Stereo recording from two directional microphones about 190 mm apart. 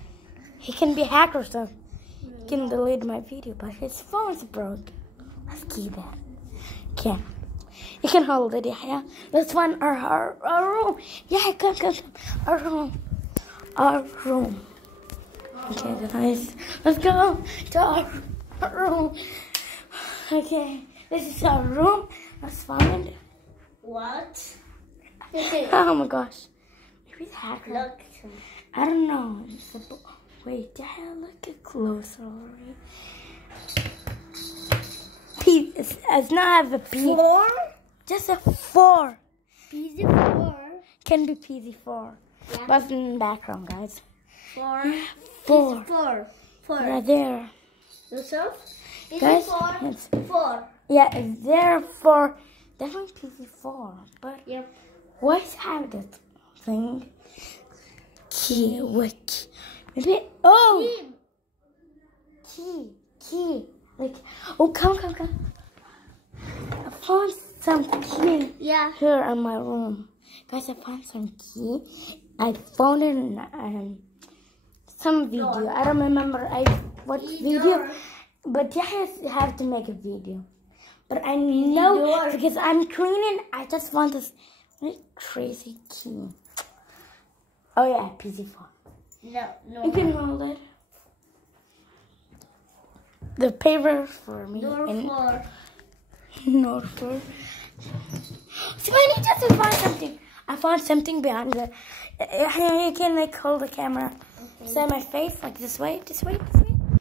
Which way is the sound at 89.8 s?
25° left (ahead or behind).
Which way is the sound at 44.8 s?
50° left (ahead or behind).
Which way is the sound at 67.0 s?
25° right (ahead or behind).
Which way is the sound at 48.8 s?
50° left (ahead or behind).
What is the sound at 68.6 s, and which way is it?
Child singing, 55° right (ahead or behind).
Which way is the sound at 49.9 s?
20° left (ahead or behind).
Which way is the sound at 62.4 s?
15° left (ahead or behind).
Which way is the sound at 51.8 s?
10° right (ahead or behind).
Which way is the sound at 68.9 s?
Centre (ahead or behind).